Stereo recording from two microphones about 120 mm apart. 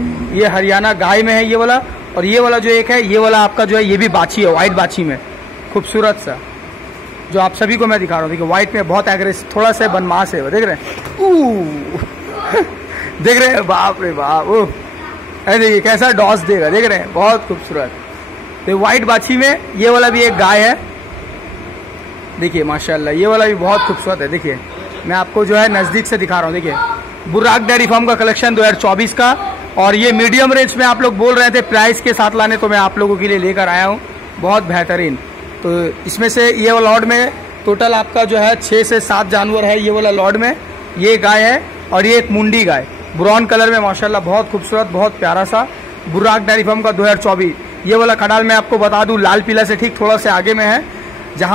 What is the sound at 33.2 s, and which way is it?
A man's voice, 15° right (ahead or behind).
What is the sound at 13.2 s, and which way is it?
A man's voice, 25° right (ahead or behind).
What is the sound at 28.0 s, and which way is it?
A man's voice, 15° right (ahead or behind).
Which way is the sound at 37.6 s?
45° right (ahead or behind).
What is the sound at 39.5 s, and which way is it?
Speech, 90° right.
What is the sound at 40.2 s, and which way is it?
Speech, 25° right (ahead or behind).